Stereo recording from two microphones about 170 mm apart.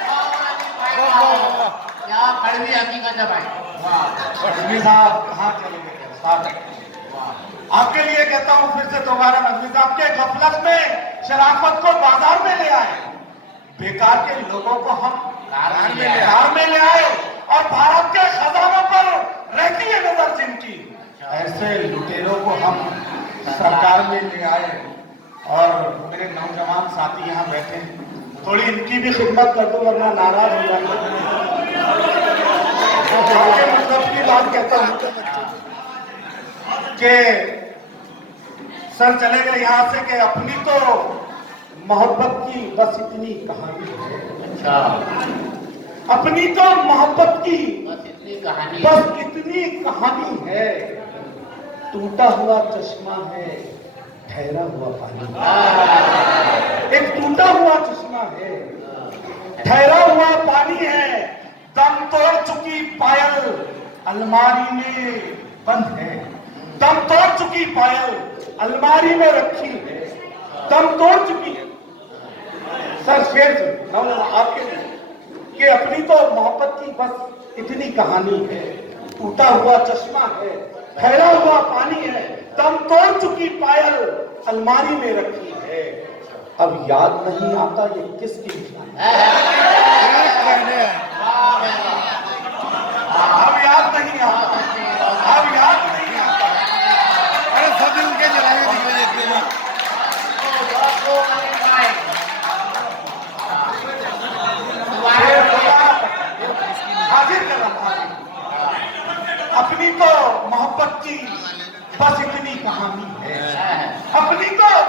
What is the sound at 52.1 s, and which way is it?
A man's voice, 45° right (ahead or behind).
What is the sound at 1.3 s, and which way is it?
A man's voice, 50° right (ahead or behind).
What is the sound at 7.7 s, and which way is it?
A man's voice, 45° right (ahead or behind).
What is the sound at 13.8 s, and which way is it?
A man's voice, 45° right (ahead or behind).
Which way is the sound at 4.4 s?
50° right (ahead or behind).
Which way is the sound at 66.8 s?
45° right (ahead or behind).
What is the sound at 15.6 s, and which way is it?
A man's voice, 55° right (ahead or behind).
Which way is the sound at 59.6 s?
45° right (ahead or behind).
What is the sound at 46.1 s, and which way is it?
A man's voice, 50° right (ahead or behind).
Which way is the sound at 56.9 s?
45° right (ahead or behind).